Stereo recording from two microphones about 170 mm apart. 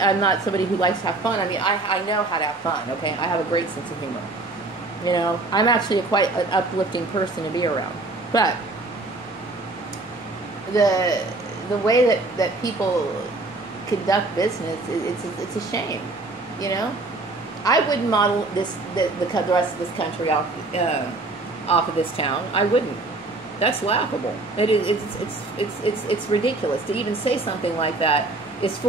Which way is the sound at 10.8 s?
20° left (ahead or behind).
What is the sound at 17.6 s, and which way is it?
A woman's voice, 20° left (ahead or behind).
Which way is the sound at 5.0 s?
25° left (ahead or behind).